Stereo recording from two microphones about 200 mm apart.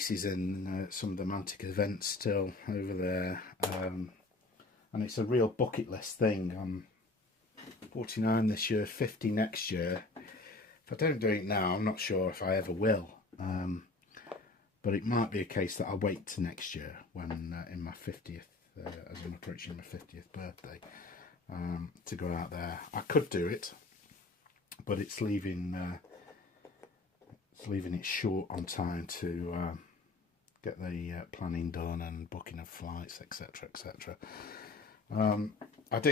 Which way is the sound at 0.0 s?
45° left (ahead or behind).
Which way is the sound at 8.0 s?
50° left (ahead or behind).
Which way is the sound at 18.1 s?
45° left (ahead or behind).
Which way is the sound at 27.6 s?
40° left (ahead or behind).